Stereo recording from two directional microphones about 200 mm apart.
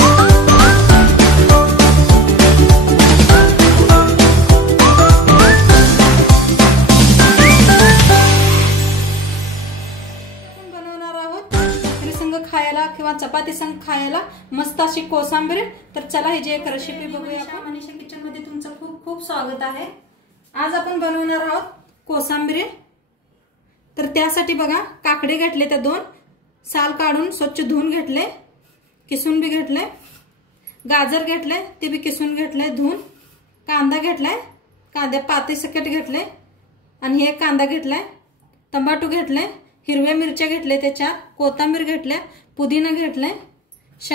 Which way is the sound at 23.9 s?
50° left (ahead or behind).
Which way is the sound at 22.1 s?
50° left (ahead or behind).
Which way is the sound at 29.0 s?
50° left (ahead or behind).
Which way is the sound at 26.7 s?
50° left (ahead or behind).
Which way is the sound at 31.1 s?
45° left (ahead or behind).